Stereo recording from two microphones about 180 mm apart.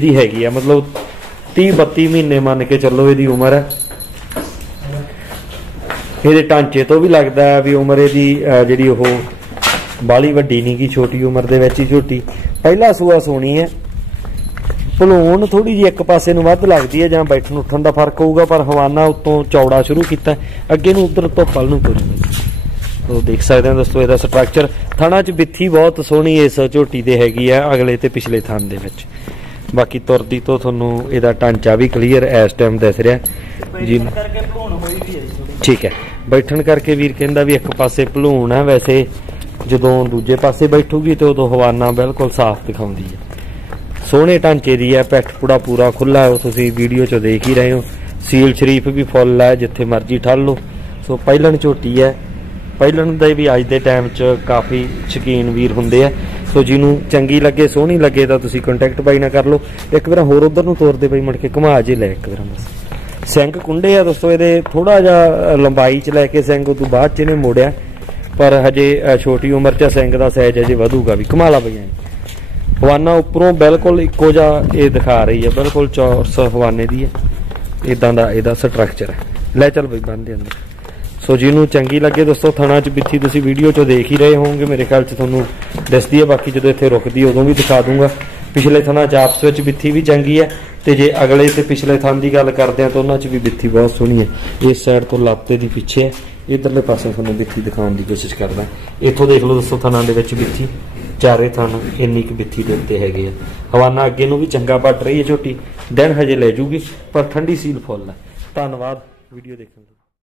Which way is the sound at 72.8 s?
5° right (ahead or behind).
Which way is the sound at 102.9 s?
20° right (ahead or behind).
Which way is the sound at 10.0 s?
10° right (ahead or behind).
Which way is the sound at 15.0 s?
10° right (ahead or behind).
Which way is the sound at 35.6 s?
Centre (ahead or behind).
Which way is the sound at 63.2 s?
15° right (ahead or behind).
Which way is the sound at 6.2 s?
5° right (ahead or behind).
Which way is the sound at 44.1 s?
10° right (ahead or behind).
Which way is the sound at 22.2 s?
10° left (ahead or behind).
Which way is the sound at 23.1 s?
Centre (ahead or behind).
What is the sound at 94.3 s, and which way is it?
A man's voice, 30° right (ahead or behind).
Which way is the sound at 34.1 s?
15° left (ahead or behind).